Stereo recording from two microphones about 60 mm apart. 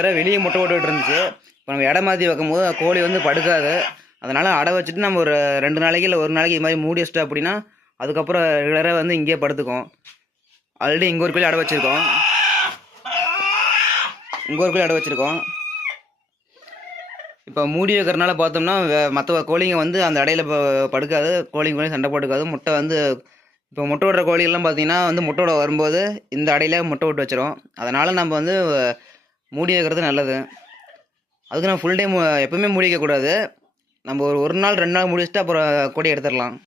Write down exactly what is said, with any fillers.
வெளியே முட்டை போட்டுக்கிட்டு இருந்துச்சு. இப்போ நம்ம இடம் மாற்றி வைக்கும் போது கோழி வந்து படுக்காது. அதனால் அடை வச்சுட்டு நம்ம ஒரு ரெண்டு நாளைக்கு இல்லை ஒரு நாளைக்கு இது மாதிரி மூடி வச்சிட்டோம் அப்படின்னா அதுக்கப்புறம் ரெகுலராக வந்து இங்கேயே படுத்துக்கும். ஆல்ரெடி இங்கே ஒரு கோழி அடை வச்சுருக்கோம், இங்கே ஒரு கோழி அடை வச்சுருக்கோம். இப்போ மூடி வைக்கிறனால பார்த்தோம்னா மற்ற கோழிங்க வந்து அந்த அடையில் இப்போ படுக்காது, கோழிங்க கோழி சண்டை போட்டுக்காது. முட்டை வந்து இப்போ முட்டை விடுற கோழிகள்லாம் பார்த்தீங்கன்னா வந்து முட்டை விட வரும்போது இந்த அடையில் முட்டை விட்டு வச்சிரும். அதனால் நம்ம வந்து மூடி வைக்கிறது நல்லது. அதுக்கு நான் ஃபுல் டைம் எப்போவுமே மூடி வைக்கக்கூடாது. நம்ம ஒரு ஒரு நாள் ரெண்டு நாள் மூடி வச்சுட்டு அப்புறம் கோழி எடுத்துடலாம்.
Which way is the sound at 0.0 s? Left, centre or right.
Right.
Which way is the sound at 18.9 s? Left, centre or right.
Right.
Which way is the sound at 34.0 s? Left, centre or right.
Right.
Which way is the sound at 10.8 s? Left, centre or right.
Right.